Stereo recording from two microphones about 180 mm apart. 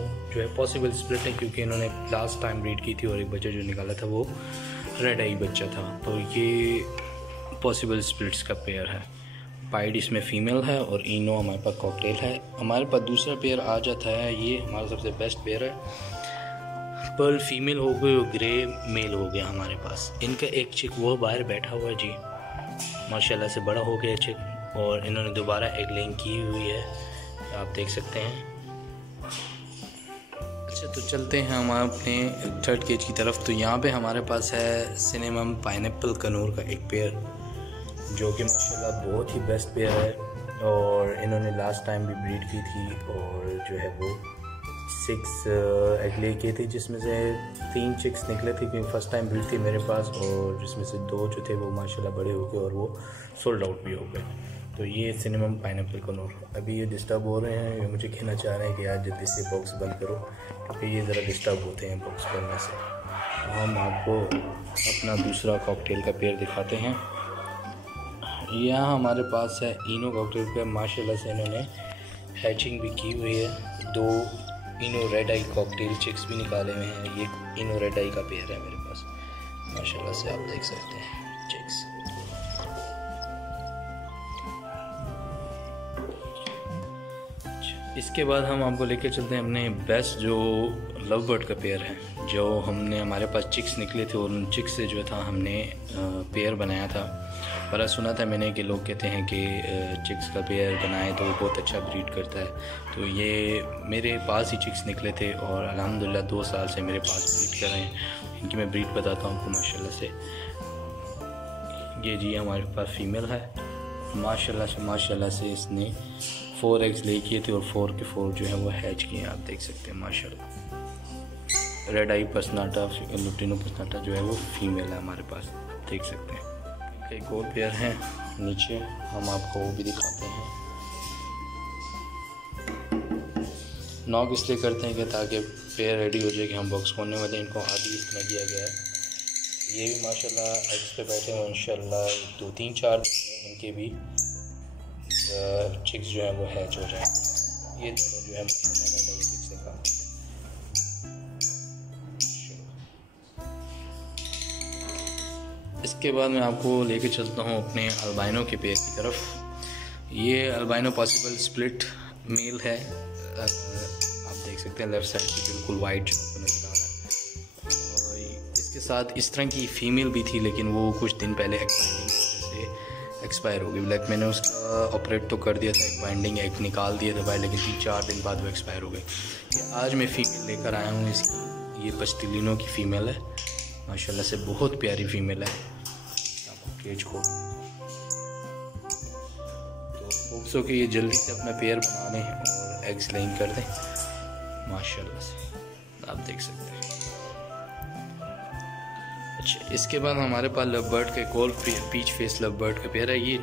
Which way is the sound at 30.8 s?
20° right (ahead or behind).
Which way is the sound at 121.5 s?
10° right (ahead or behind).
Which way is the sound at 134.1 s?
15° right (ahead or behind).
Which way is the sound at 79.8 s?
Centre (ahead or behind).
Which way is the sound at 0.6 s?
10° right (ahead or behind).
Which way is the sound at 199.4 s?
15° right (ahead or behind).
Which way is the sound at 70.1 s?
Centre (ahead or behind).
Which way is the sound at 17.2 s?
10° right (ahead or behind).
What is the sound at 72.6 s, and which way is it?
Speech, centre (ahead or behind).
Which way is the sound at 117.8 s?
15° right (ahead or behind).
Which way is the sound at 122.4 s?
25° right (ahead or behind).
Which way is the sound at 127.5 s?
10° right (ahead or behind).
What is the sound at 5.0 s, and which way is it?
Speech, 20° right (ahead or behind).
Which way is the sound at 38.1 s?
Centre (ahead or behind).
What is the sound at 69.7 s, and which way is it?
Speech, 20° right (ahead or behind).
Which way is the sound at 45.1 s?
15° right (ahead or behind).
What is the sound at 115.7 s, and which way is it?
Speech, 35° right (ahead or behind).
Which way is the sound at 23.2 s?
Centre (ahead or behind).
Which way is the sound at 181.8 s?
10° right (ahead or behind).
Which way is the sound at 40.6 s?
10° right (ahead or behind).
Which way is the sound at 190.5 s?
15° right (ahead or behind).